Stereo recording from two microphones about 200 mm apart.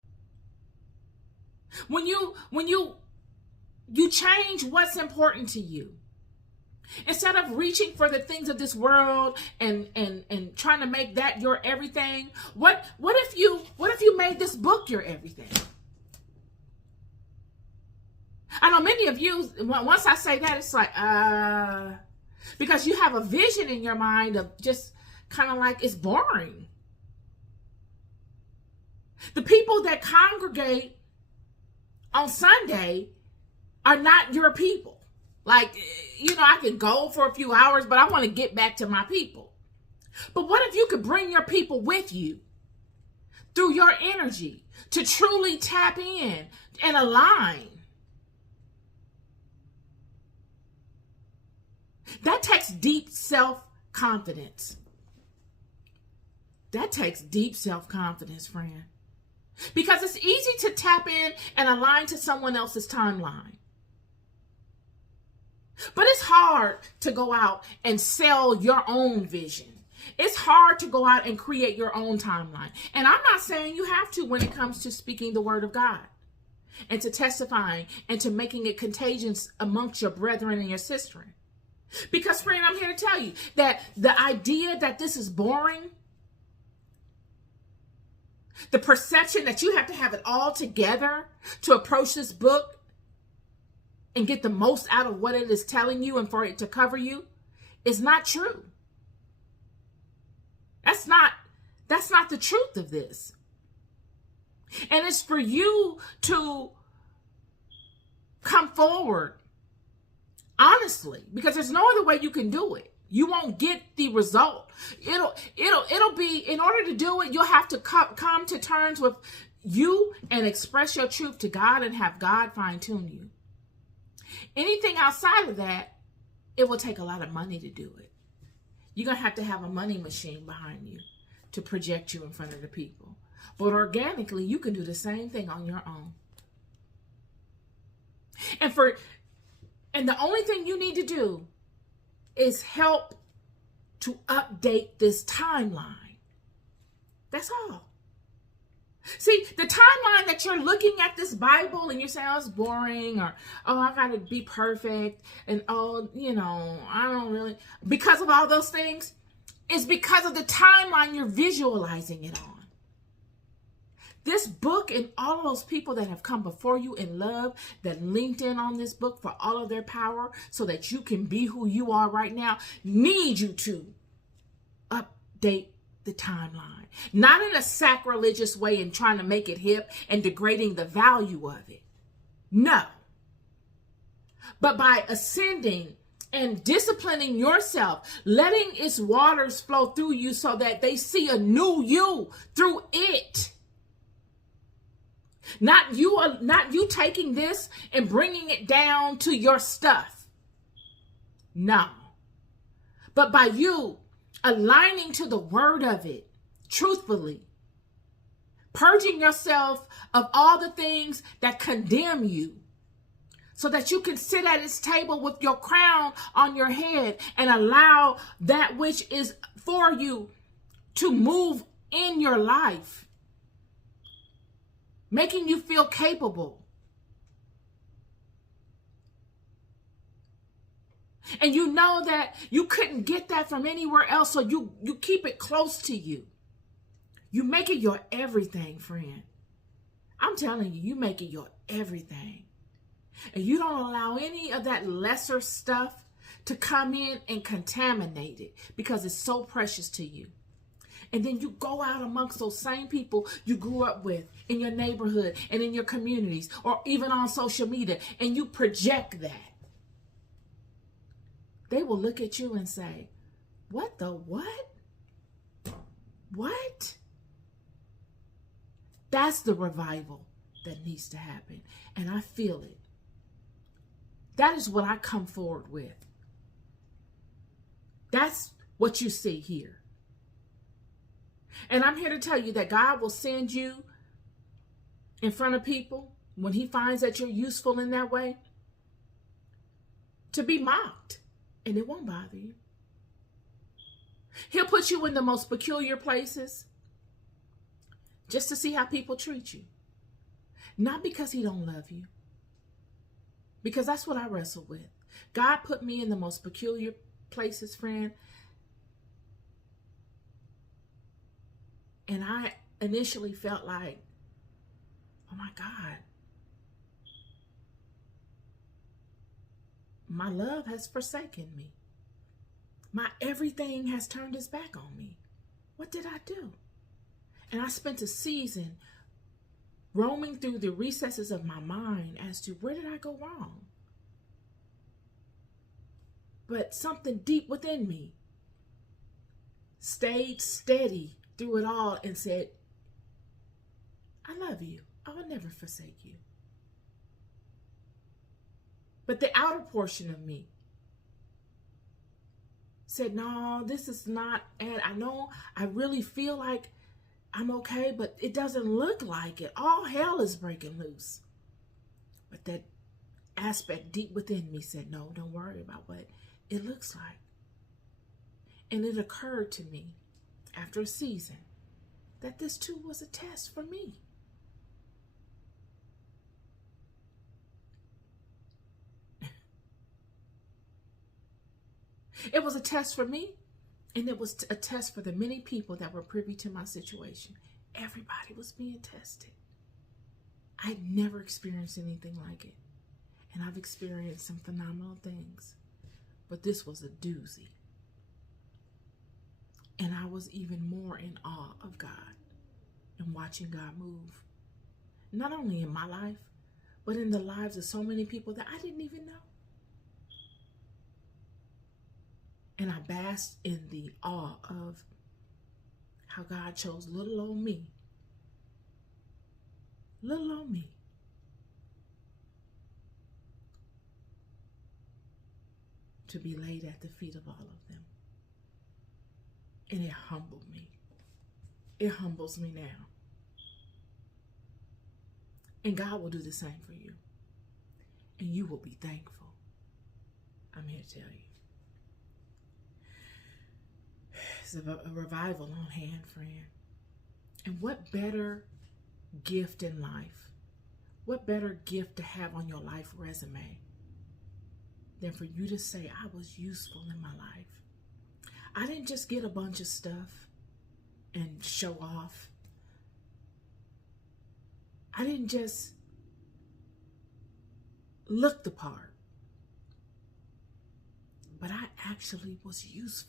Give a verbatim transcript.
When you, when you, you change what's important to you. Instead of reaching for the things of this world and, and, and trying to make that your everything, what, what if you, what if you made this book your everything? I know many of you, once I say that, it's like, uh, because you have a vision in your mind of just kind of like, it's boring. The people that congregate on Sunday are not your people. Like, you know, I can go for a few hours, but I want to get back to my people. But what if you could bring your people with you through your energy to truly tap in and align? That takes deep self-confidence. That takes deep self-confidence, friend. Because it's easy to tap in and align to someone else's timeline. But it's hard to go out and sell your own vision. It's hard to go out and create your own timeline. And I'm not saying you have to when it comes to speaking the word of God and to testifying and to making it contagious amongst your brethren and your sisters. Because, friend, I'm here to tell you that the idea that this is boring, the perception that you have to have it all together to approach this book and get the most out of what it is telling you and for it to cover you is not true. That's not, that's not the truth of this. And it's for you to come forward honestly, because there's no other way you can do it. You won't get the result. It'll, it'll, it'll be, in order to do it, you'll have to come, come to terms with you and express your truth to God and have God fine tune you. Anything outside of that, it will take a lot of money to do it. You're going to have to have a money machine behind you to project you in front of the people. But organically, you can do the same thing on your own. And for, and the only thing you need to do is help to update this timeline. That's all. See, the timeline that you're looking at this Bible and you're saying, oh, it's boring, or, oh, I got to be perfect, and, oh, you know, I don't really, because of all those things, is because of the timeline you're visualizing it on. This book and all of those people that have come before you in love, that linked in on this book for all of their power so that you can be who you are right now, need you to update the timeline. Not in a sacrilegious way and trying to make it hip and degrading the value of it. No. But by ascending and disciplining yourself, letting its waters flow through you so that they see a new you through it. Not you, not you taking this and bringing it down to your stuff. No. But by you aligning to the word of it, truthfully, purging yourself of all the things that condemn you so that you can sit at its table with your crown on your head and allow that which is for you to move in your life, making you feel capable. And you know that you couldn't get that from anywhere else, so you, you keep it close to you. You make it your everything, friend. I'm telling you, you make it your everything. And you don't allow any of that lesser stuff to come in and contaminate it because it's so precious to you. And then you go out amongst those same people you grew up with in your neighborhood and in your communities or even on social media, and you project that. They will look at you and say, what the what? What? That's the revival that needs to happen. And I feel it. That is what I come forward with. That's what you see here. And I'm here to tell you that God will send you in front of people when he finds that you're useful in that way to be mocked, and it won't bother you. He'll put you in the most peculiar places just to see how people treat you. Not because he don't love you, because that's what I wrestle with. God put me in the most peculiar places, friend. And I initially felt like, oh my God, my love has forsaken me. My everything has turned its back on me. What did I do? And I spent a season roaming through the recesses of my mind as to where did I go wrong? But something deep within me stayed steady through it all and said, I love you. I will never forsake you. But the outer portion of me said, no, this is not, and I know I really feel like I'm okay, but it doesn't look like it. All hell is breaking loose. But that aspect deep within me said, no, don't worry about what it looks like. And it occurred to me after a season that this too was a test for me. It was a test for me, and it was a test for the many people that were privy to my situation. Everybody was being tested. I'd never experienced anything like it, and I've experienced some phenomenal things, but this was a doozy. And I was even more in awe of God and watching God move, not only in my life, but in the lives of so many people that I didn't even know. And I basked in the awe of how God chose little old me, little old me, to be laid at the feet of all of them. And it humbled me. It humbles me now. And God will do the same for you. And you will be thankful. I'm here to tell you. There's a, a revival on hand, friend. And what better gift in life, what better gift to have on your life resume than for you to say, I was useful in my life. I didn't just get a bunch of stuff and show off. I didn't just look the part, but I actually was useful.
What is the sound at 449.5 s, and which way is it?
Speech, 20° left (ahead or behind).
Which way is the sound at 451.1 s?
15° left (ahead or behind).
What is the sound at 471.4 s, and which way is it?
Speech, 15° left (ahead or behind).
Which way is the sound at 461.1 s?
20° left (ahead or behind).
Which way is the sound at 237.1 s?
15° left (ahead or behind).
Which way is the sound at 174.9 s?
15° left (ahead or behind).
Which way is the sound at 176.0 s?
20° left (ahead or behind).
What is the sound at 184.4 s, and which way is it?
A woman's voice, 15° left (ahead or behind).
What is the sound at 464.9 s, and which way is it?
Speech, 15° left (ahead or behind).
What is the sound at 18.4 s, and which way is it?
A woman's voice, 15° left (ahead or behind).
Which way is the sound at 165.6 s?
15° left (ahead or behind).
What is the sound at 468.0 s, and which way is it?
Speech, 20° left (ahead or behind).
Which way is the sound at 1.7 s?
15° left (ahead or behind).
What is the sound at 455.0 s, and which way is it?
Speech, 20° left (ahead or behind).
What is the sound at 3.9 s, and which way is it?
A woman's voice, 20° left (ahead or behind).